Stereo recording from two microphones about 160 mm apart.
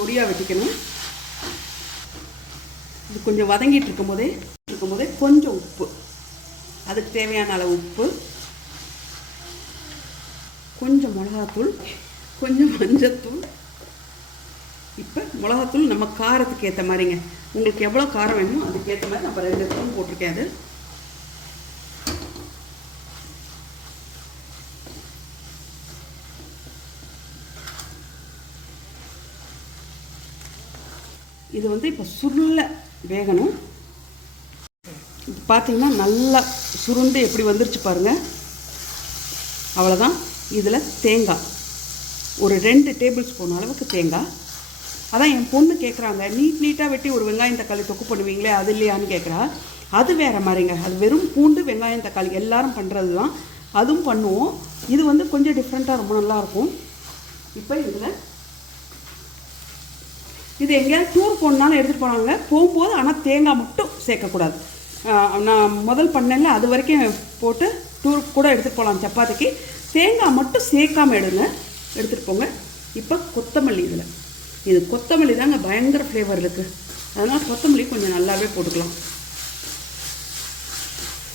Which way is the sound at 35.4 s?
50° left (ahead or behind).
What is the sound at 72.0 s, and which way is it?
Speech, 65° left (ahead or behind).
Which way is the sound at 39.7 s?
55° left (ahead or behind).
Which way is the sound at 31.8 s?
50° left (ahead or behind).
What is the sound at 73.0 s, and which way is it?
Speech, 55° left (ahead or behind).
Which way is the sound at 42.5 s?
55° left (ahead or behind).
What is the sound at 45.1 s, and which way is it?
Speech, 45° left (ahead or behind).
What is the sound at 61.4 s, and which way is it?
Speech, 45° left (ahead or behind).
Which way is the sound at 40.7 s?
50° left (ahead or behind).